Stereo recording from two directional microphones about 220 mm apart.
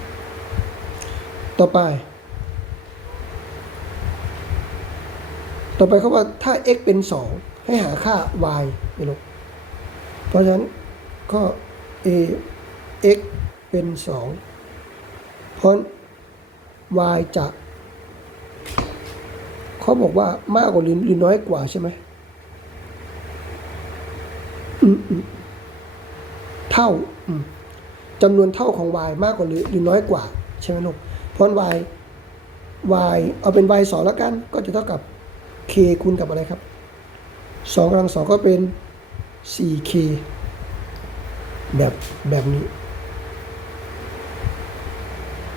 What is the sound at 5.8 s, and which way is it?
Speech, 25° right (ahead or behind).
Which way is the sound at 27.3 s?
25° right (ahead or behind).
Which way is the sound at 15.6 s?
30° right (ahead or behind).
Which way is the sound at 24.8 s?
25° right (ahead or behind).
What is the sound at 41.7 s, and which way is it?
Speech, 25° right (ahead or behind).